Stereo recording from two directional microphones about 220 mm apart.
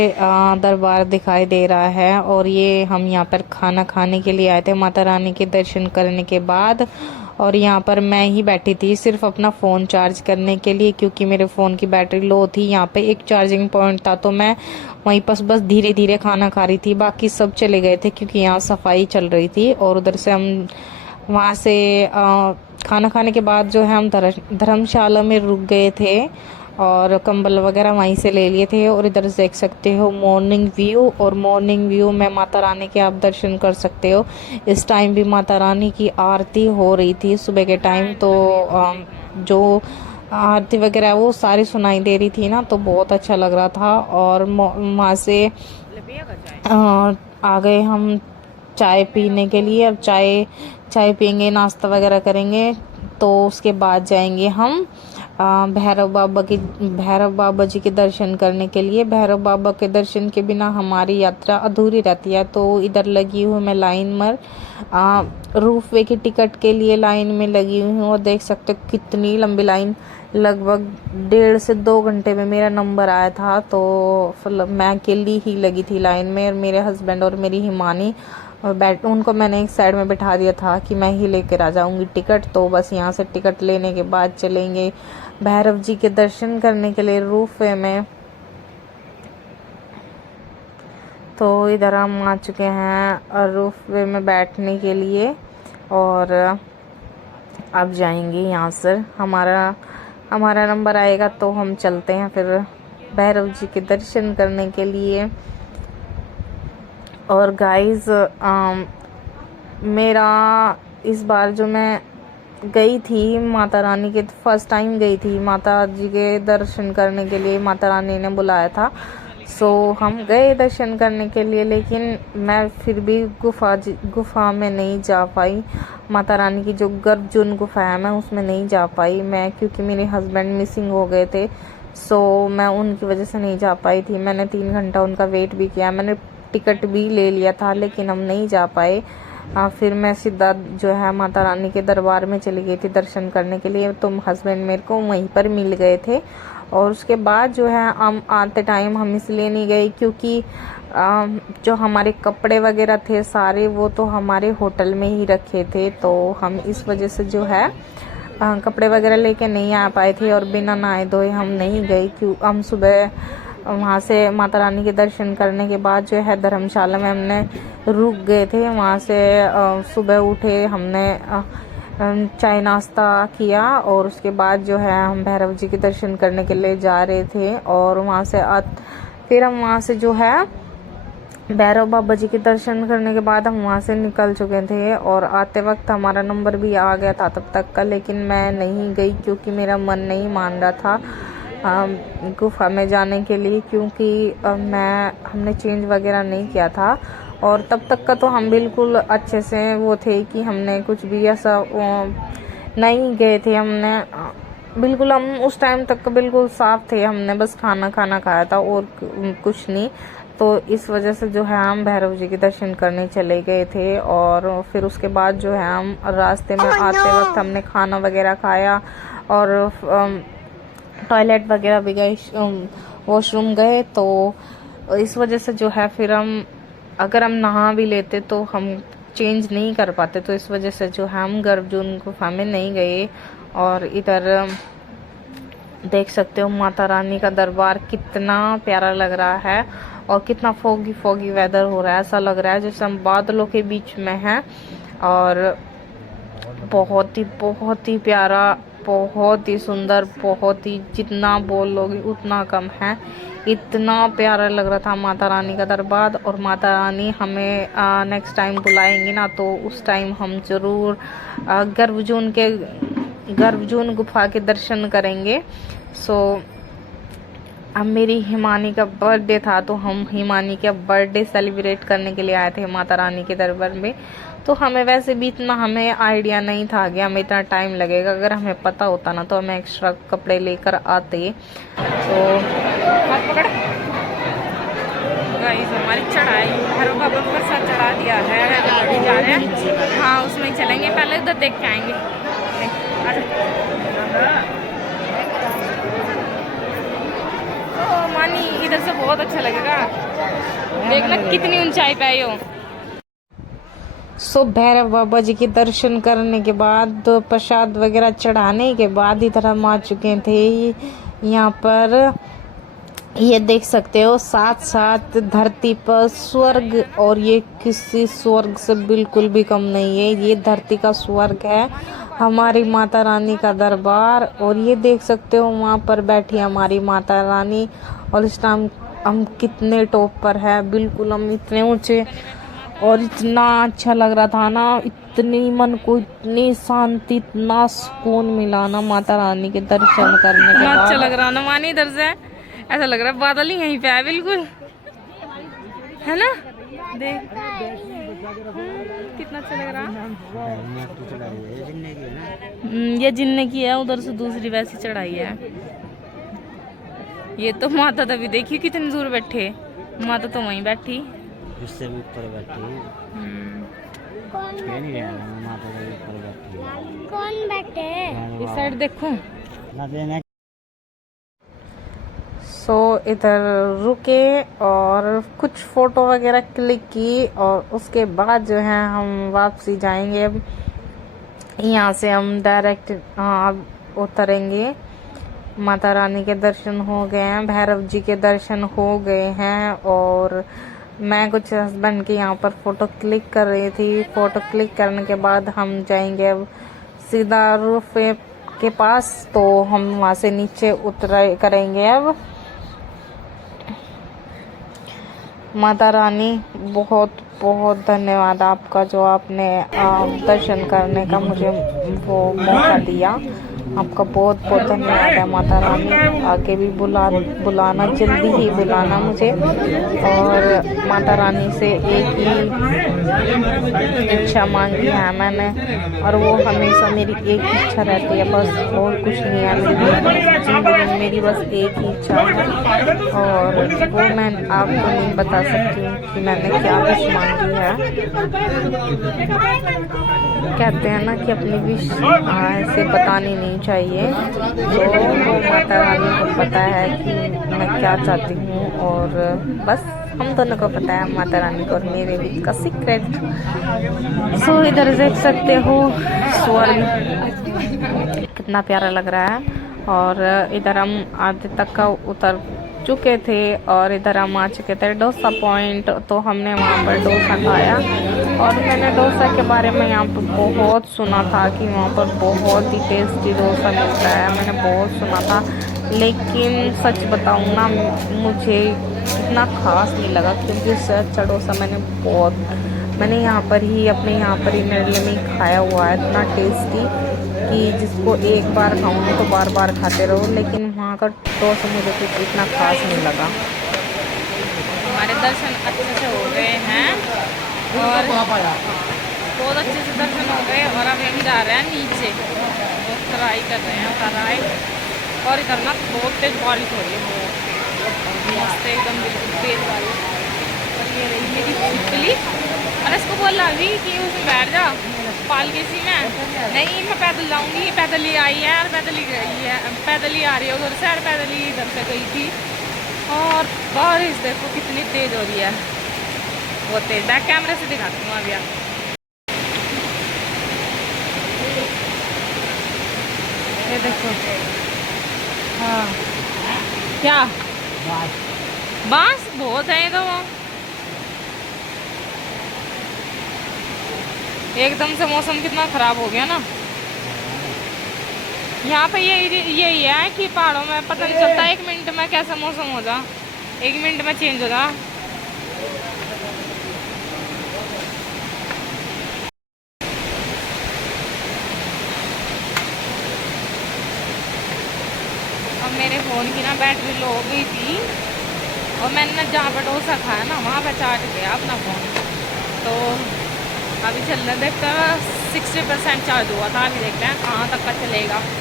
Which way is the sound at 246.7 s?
10° left (ahead or behind).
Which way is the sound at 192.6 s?
10° left (ahead or behind).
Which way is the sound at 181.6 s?
15° left (ahead or behind).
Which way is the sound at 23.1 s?
35° left (ahead or behind).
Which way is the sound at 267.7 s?
10° left (ahead or behind).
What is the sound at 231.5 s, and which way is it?
A woman's voice, 5° left (ahead or behind).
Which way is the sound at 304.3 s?
35° left (ahead or behind).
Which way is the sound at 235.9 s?
5° left (ahead or behind).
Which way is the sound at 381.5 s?
15° left (ahead or behind).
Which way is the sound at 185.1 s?
15° left (ahead or behind).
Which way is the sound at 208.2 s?
10° left (ahead or behind).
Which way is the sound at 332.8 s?
15° left (ahead or behind).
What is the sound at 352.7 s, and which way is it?
Speech, 5° right (ahead or behind).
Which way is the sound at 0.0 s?
35° left (ahead or behind).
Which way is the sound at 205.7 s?
10° left (ahead or behind).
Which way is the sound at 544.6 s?
Centre (ahead or behind).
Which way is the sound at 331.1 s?
10° left (ahead or behind).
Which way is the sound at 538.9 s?
Centre (ahead or behind).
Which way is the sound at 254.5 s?
10° left (ahead or behind).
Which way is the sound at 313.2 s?
30° left (ahead or behind).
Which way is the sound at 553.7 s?
Centre (ahead or behind).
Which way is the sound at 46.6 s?
30° left (ahead or behind).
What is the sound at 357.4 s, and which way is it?
Speech, 10° left (ahead or behind).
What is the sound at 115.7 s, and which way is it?
A woman's voice, 20° left (ahead or behind).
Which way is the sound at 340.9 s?
Centre (ahead or behind).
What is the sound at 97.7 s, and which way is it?
A woman's voice, 15° left (ahead or behind).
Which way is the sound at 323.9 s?
30° left (ahead or behind).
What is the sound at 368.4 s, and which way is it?
Speech, 25° right (ahead or behind).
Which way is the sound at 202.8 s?
15° left (ahead or behind).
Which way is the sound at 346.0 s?
5° left (ahead or behind).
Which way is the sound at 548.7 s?
Centre (ahead or behind).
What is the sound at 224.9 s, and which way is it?
A woman's voice, 5° right (ahead or behind).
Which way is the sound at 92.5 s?
20° left (ahead or behind).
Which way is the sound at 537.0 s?
20° right (ahead or behind).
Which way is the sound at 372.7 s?
15° left (ahead or behind).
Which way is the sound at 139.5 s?
15° left (ahead or behind).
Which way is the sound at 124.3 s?
15° left (ahead or behind).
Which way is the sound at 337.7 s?
Centre (ahead or behind).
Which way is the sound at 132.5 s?
10° left (ahead or behind).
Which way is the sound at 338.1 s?
15° left (ahead or behind).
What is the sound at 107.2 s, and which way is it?
A woman's voice, 15° left (ahead or behind).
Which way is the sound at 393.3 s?
15° left (ahead or behind).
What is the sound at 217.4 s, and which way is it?
A woman's voice, 5° left (ahead or behind).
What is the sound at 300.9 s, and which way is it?
Speech, 20° right (ahead or behind).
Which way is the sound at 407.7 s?
15° left (ahead or behind).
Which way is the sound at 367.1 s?
5° right (ahead or behind).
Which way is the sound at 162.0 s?
15° left (ahead or behind).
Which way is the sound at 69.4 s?
25° left (ahead or behind).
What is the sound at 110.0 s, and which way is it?
A woman's voice, 20° left (ahead or behind).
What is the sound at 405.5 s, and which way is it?
A woman's voice, 10° left (ahead or behind).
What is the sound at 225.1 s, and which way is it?
A woman's voice, 10° left (ahead or behind).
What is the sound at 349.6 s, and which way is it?
Speech, centre (ahead or behind).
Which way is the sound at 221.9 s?
20° left (ahead or behind).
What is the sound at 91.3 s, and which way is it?
Speech, 20° left (ahead or behind).